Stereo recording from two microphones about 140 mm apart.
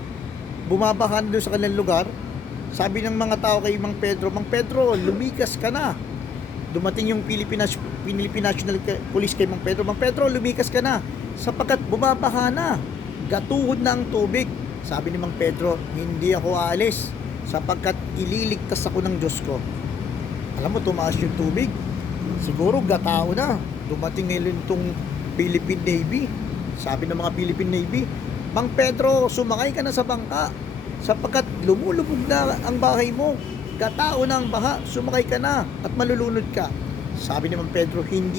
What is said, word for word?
bumabaha doon sa kanilang lugar. Sabi ng mga tao kay Mang Pedro, Mang Pedro, lumikas ka na. Dumating yung Philippine, Philippine National Police kay Mang Pedro, Mang Pedro, lumikas ka na, sapagkat bumabaha na, gatuhod na ang tubig. Sabi ni Mang Pedro, hindi ako aalis, sapagkat ililigtas ako ng Diyos ko. Alam mo, tumaas yung tubig, siguro gatao na. Dumating ngayon itong Philippine Navy. Sabi ng mga Philippine Navy, Mang Pedro, sumakay ka na sa bangka, sapagkat lumulubog na ang bahay mo, gatao na ang baha, sumakay ka na at malulunod ka. Sabi ni Mang Pedro, hindi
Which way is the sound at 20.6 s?
20° left (ahead or behind).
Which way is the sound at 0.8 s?
15° left (ahead or behind).